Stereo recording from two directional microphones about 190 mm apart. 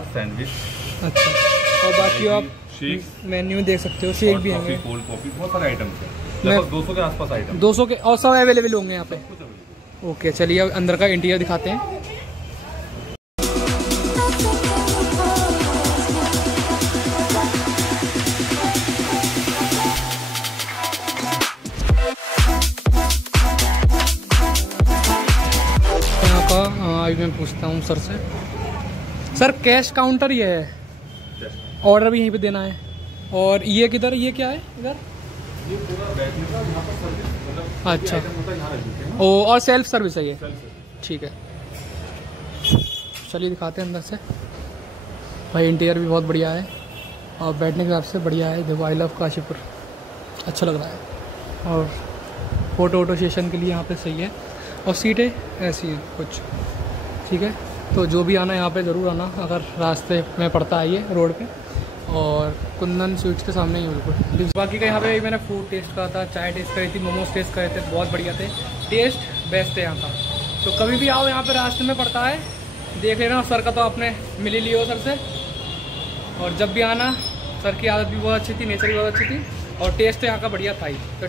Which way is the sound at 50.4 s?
30° right (ahead or behind).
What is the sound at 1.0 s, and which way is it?
Speech, 40° right (ahead or behind).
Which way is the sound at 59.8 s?
10° right (ahead or behind).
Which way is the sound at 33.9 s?
30° right (ahead or behind).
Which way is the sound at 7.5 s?
30° right (ahead or behind).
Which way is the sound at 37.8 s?
5° right (ahead or behind).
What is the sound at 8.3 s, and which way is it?
Speech, 15° right (ahead or behind).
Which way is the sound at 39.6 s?
20° right (ahead or behind).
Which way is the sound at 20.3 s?
Centre (ahead or behind).